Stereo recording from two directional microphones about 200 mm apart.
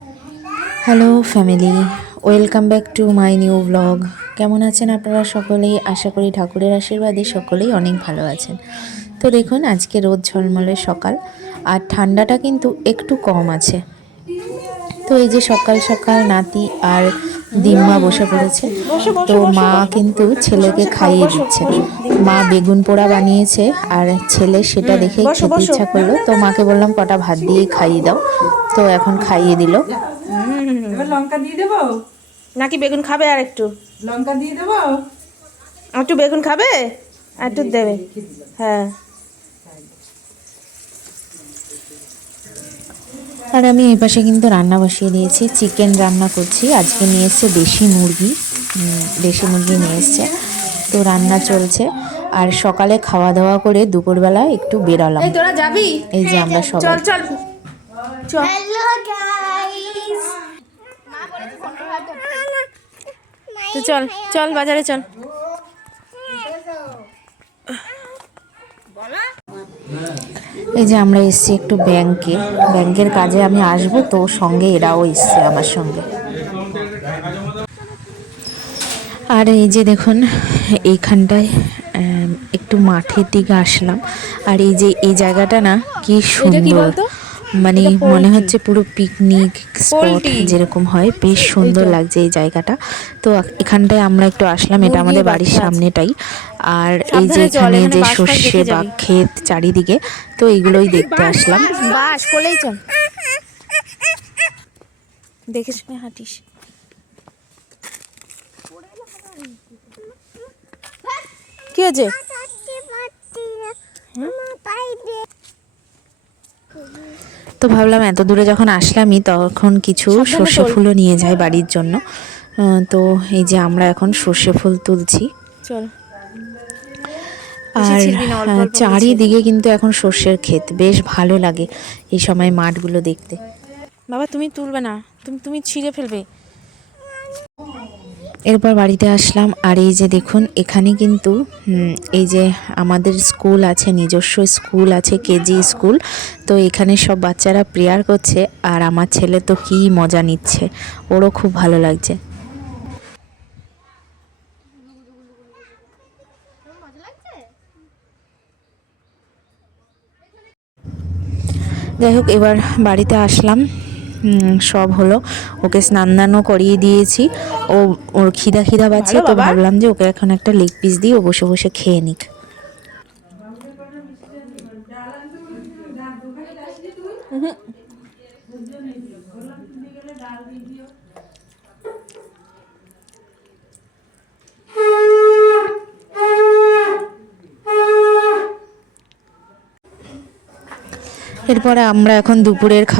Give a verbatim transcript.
Hello family, welcome back to my new blog. কেমন আছেন আপনারা সকলেই? আশা করি ঠাকুরের আশীর্বাদে সকলেই অনেক ভালো আছেন। তো দেখুন, আজকে রোদ ঝলমলে সকাল, আর ঠান্ডাটা কিন্তু একটু কম আছে। তো এই যে সকাল সকাল নাতি আর দিম্মা বসে পড়েছে। তো মা কিন্তু ছেলেকে খাইয়ে দিচ্ছে। মা বেগুন পোড়া বানিয়েছে আর ছেলে সেটা দেখেই খেতে ইচ্ছা করলো। তো মাকে বললাম কটা ভাত দিয়ে খাইয়ে দাও, তো এখন খাইয়ে দিল। লঙ্কা দিয়ে দেবো নাকি বেগুন খাবে? আর একটু লঙ্কা দিয়ে দেবো, একটু বেগুন খাবে, আর একটু দেবে। হ্যাঁ, আর আমি এই পাশে কিন্তু রান্না বসিয়ে দিয়েছি, চিকেন রান্না করছি। আজকে নিয়ে এসছে দেশি মুরগি, দেশি মুরগি নিয়ে এসছে, তো রান্না চলছে। আর সকালে খাওয়া দাওয়া করে দুপুরবেলা একটু বেরালাম। তোরা যাবি? এই যে আমরা সবাই চল চল চল। হ্যালো গাইস, তো চল চল বাজারে চল। এই যে আমরা এসছি একটু ব্যাংকে, ব্যাংকের কাজে আমি আসবো, তো সঙ্গে এরাও এসছে আমার সঙ্গে। আর এই যে দেখুন, এইখানটায় একটু মাঠের দিকে আসলাম। আর এই যে এই জায়গাটা না কি সুন্দর, মানে মনে হচ্ছে পুরো পিকনিক স্পট যেরকম হয়, বেশ সুন্দর লাগছে এই জায়গাটা। তো এখানটায় আমরা একটু আসলাম, এটা আমাদের বাড়ির সামনেটাই। আর এই যে এখানে যে সর্ষে বা ক্ষেত চারিদিকে, তো এইগুলোই দেখতে আসলাম। বাস কোলেই চল, দেখে শুনে হাঁটিস। কি আছে? তো ভাবলাম এত দূরে যখন আসলামই, তখন কিছু সর্ষে ফুলও নিয়ে যাই বাড়ির জন্য। তো এই যে আমরা এখন সর্ষে ফুল তুলছি। চল। আর চারিদিকে কিন্তু এখন সর্ষের ক্ষেত, বেশ ভালো লাগে এই সময় মাঠগুলো দেখতে। বাবা তুমি তুলবে না, তুমি তুমি ছিঁড়ে ফেলবে। এরপর বাড়িতে আসলাম। আর এই যে দেখুন, এখানে কিন্তু এই যে আমাদের স্কুল আছে, নিজস্ব স্কুল আছে, কেজি স্কুল। তো এখানে সব বাচ্চারা প্রেয়ার করছে, আর আমার ছেলে তো কি মজা নিচ্ছে, ওরও খুব ভালো লাগছে। যাই হোক, এবার বাড়িতে আসলাম, সব হলো, ওকে স্নান দানও করিয়ে দিয়েছি। ও ওর খিদা খিদা পাচ্ছে, তো ভাবলাম যে ওকে এখন একটা লেগ পিস দিয়ে ও বসে বসে খেয়ে নিক। এরপরে আমরা এখন দুপুরের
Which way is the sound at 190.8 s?
20° right (ahead or behind).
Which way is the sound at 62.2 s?
20° left (ahead or behind).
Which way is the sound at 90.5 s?
50° right (ahead or behind).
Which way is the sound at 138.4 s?
45° right (ahead or behind).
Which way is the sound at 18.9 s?
30° left (ahead or behind).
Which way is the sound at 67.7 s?
Centre (ahead or behind).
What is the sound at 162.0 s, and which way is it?
Speech, 45° right (ahead or behind).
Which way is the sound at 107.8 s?
5° left (ahead or behind).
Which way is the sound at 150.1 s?
50° right (ahead or behind).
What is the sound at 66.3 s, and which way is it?
Children playing, 40° left (ahead or behind).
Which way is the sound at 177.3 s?
15° right (ahead or behind).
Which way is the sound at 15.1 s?
35° right (ahead or behind).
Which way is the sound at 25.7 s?
30° right (ahead or behind).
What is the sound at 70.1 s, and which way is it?
A woman's voice, 30° right (ahead or behind).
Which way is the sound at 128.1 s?
40° right (ahead or behind).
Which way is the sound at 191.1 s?
45° right (ahead or behind).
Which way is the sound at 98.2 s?
45° right (ahead or behind).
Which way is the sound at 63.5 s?
30° left (ahead or behind).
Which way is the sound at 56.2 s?
45° left (ahead or behind).